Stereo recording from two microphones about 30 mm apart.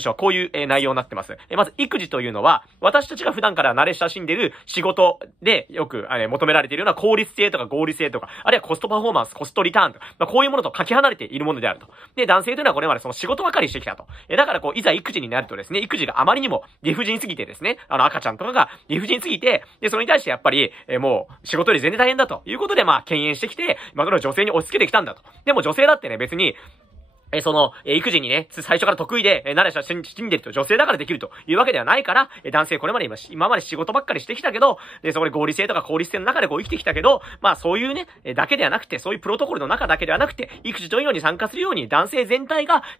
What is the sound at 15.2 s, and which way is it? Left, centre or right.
Speech, left.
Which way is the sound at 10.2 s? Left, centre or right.
Left.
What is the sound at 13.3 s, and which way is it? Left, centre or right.
Speech, left.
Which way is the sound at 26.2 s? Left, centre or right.
Left.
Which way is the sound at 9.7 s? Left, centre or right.
Left.